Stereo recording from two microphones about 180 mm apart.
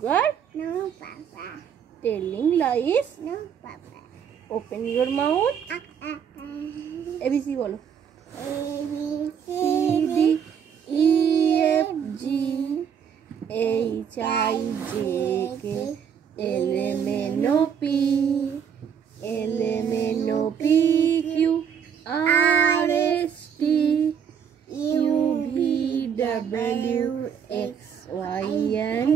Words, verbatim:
Good? No, Papa. Telling lies? No, Papa. Open your mouth. Uh, uh, uh. A B C bolo. A B C D E F G H I J K L M N O P L M N O P Q R S T U V W X Y and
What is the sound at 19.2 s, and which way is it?
Music, 10° left (ahead or behind).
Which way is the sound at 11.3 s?
10° left (ahead or behind).